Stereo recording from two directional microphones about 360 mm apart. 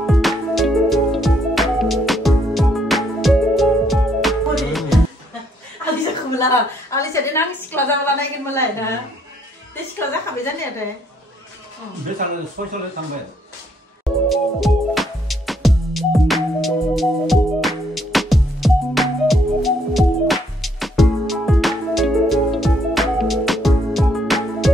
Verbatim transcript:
Alisa kumula, Alisa dia nang sekolah dah malah naikin malah dah. Dia sekolah dah kabe jani ada. Dia sangat special tambah.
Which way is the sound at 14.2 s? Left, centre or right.
Centre.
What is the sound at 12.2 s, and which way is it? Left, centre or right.
Speech, right.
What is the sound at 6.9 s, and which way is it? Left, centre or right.
A woman's voice, centre.